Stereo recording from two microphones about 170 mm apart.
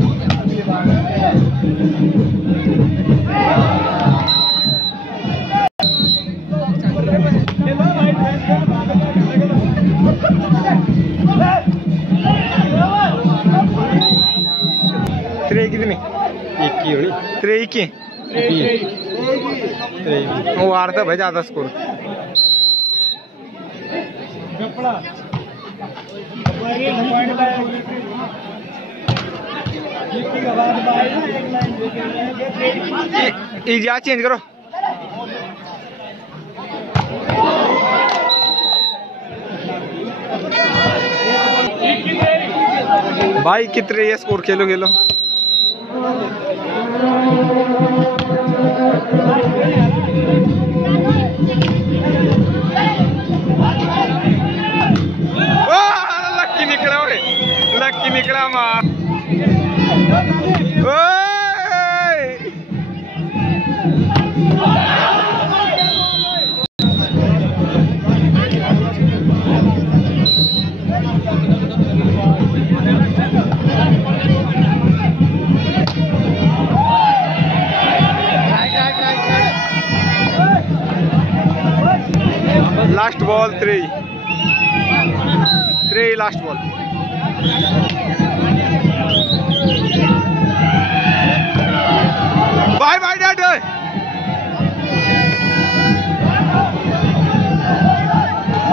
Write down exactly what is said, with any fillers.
त्रेकी वार था भाई ज्यादा स्कोर इजा चेंज करो भाई कितने ये स्कोर खेलो खेलो लक्की निकला ओए लक्की निकला मां last ball three three last ball by bye dad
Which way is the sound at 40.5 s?
35° right (ahead or behind).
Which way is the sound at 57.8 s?
Centre (ahead or behind).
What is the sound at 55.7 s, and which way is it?
Music, centre (ahead or behind).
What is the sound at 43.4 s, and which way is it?
Speech, 5° left (ahead or behind).